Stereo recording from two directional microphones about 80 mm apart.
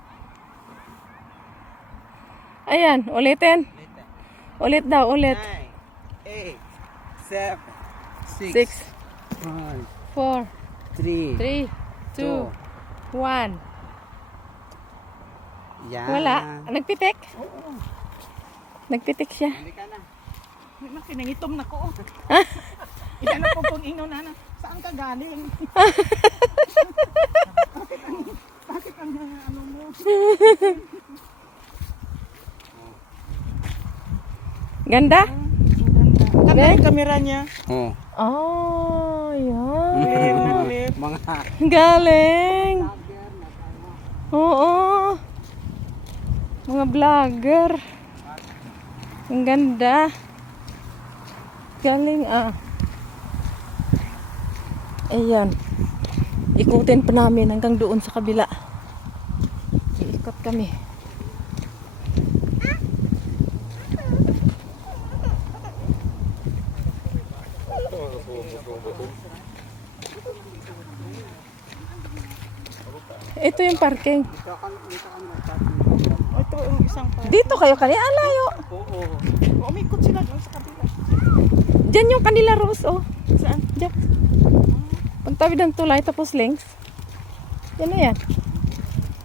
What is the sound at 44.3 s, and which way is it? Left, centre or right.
Speech, centre.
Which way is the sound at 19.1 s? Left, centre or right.
Right.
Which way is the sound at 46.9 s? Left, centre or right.
Centre.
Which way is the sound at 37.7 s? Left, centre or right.
Centre.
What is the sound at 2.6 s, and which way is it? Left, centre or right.
A man's voice, centre.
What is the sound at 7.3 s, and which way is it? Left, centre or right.
A man's voice, right.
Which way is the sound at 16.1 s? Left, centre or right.
Centre.